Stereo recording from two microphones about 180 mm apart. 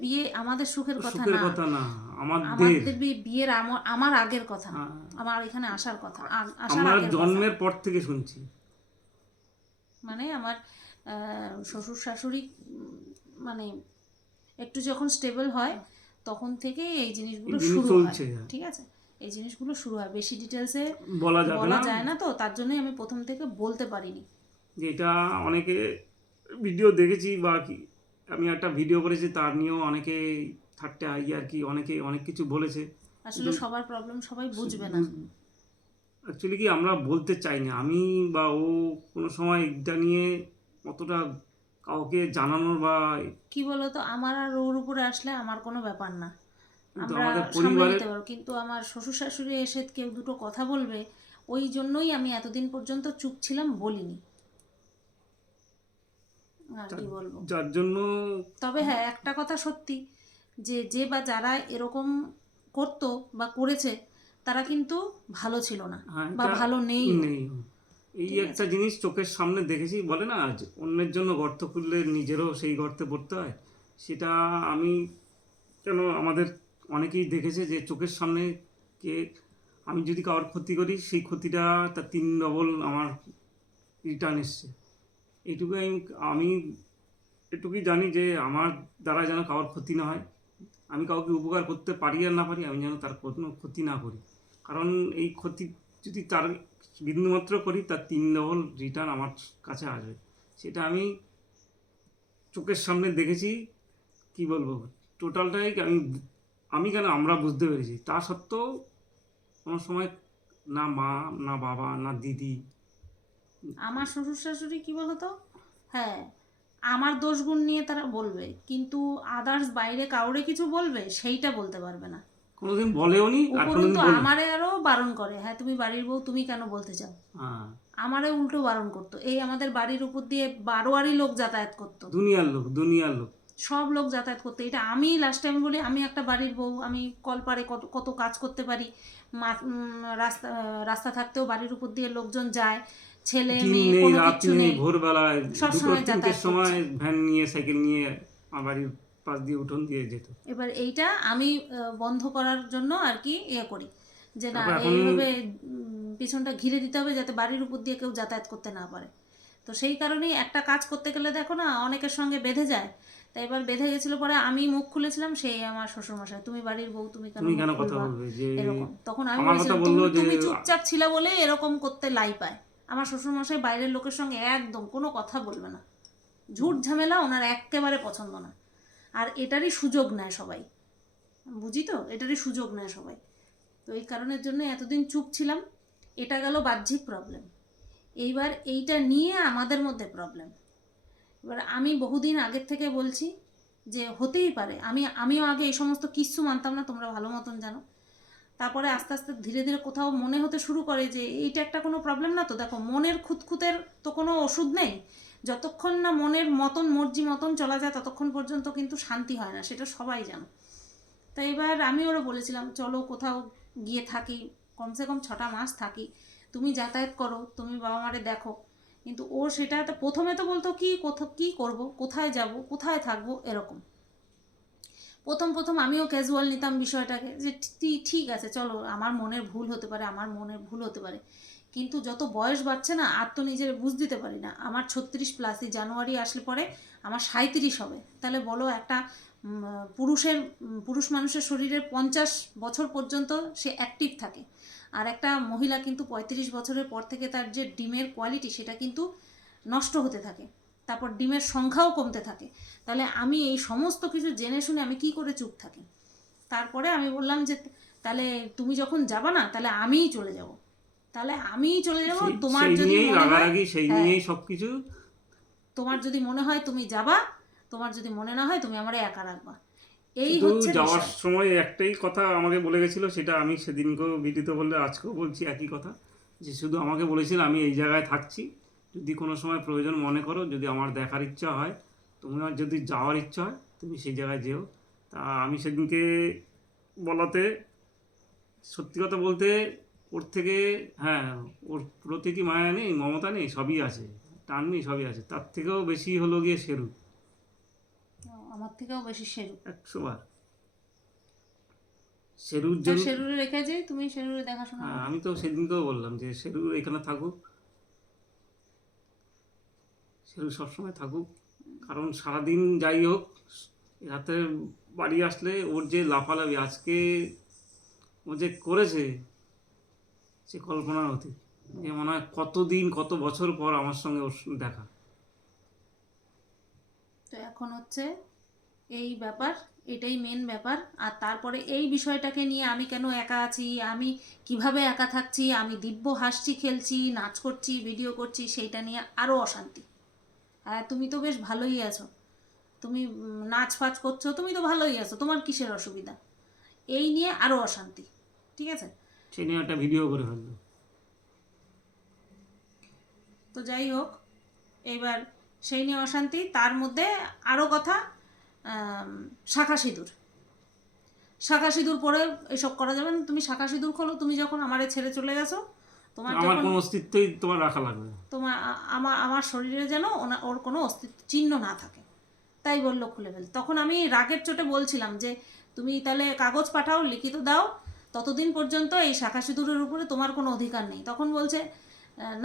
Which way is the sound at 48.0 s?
15° left (ahead or behind).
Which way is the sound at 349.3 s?
20° right (ahead or behind).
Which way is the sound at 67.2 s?
20° right (ahead or behind).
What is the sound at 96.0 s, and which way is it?
Speech, 20° right (ahead or behind).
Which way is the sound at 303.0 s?
10° left (ahead or behind).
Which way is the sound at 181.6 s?
15° left (ahead or behind).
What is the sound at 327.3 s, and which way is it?
A woman's voice, 15° left (ahead or behind).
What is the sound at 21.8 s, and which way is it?
Speech, 15° left (ahead or behind).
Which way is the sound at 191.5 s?
15° left (ahead or behind).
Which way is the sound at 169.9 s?
20° right (ahead or behind).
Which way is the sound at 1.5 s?
20° right (ahead or behind).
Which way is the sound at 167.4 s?
20° right (ahead or behind).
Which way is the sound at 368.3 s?
15° left (ahead or behind).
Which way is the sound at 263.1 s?
15° right (ahead or behind).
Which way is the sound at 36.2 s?
15° right (ahead or behind).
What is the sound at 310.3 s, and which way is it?
Speech, 20° right (ahead or behind).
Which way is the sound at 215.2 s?
15° left (ahead or behind).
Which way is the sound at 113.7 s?
15° left (ahead or behind).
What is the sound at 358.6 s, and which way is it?
A woman's voice, 15° left (ahead or behind).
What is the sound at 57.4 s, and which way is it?
A man's voice, 20° right (ahead or behind).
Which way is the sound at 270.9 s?
20° right (ahead or behind).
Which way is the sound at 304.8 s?
15° right (ahead or behind).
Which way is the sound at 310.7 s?
20° right (ahead or behind).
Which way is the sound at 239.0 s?
20° left (ahead or behind).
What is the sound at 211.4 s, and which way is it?
Speech, 15° left (ahead or behind).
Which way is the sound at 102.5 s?
20° right (ahead or behind).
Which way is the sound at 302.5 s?
15° right (ahead or behind).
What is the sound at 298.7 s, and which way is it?
Speech, 10° left (ahead or behind).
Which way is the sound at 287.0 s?
15° right (ahead or behind).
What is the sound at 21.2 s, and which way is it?
Speech, 20° right (ahead or behind).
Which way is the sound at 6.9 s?
20° right (ahead or behind).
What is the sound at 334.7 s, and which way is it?
A woman's voice, 15° left (ahead or behind).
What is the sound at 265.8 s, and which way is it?
A woman's voice, 15° left (ahead or behind).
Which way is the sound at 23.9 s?
20° left (ahead or behind).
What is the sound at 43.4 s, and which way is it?
Speech, 15° left (ahead or behind).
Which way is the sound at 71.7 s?
20° right (ahead or behind).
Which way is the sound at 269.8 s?
15° left (ahead or behind).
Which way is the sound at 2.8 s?
15° left (ahead or behind).